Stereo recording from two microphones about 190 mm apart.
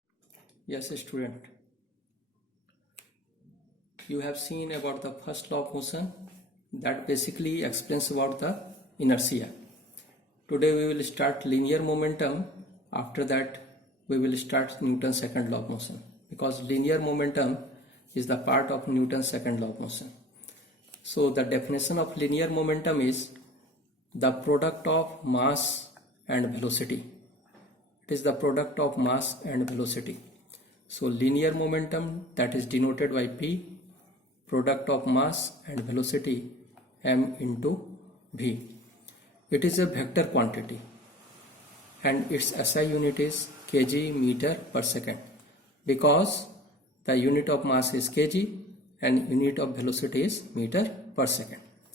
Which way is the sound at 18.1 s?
70° left (ahead or behind).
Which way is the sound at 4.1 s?
70° left (ahead or behind).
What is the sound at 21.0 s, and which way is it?
Speech, 70° left (ahead or behind).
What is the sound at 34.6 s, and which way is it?
Speech, 70° left (ahead or behind).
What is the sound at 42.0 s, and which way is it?
Speech, 65° left (ahead or behind).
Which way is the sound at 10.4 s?
65° left (ahead or behind).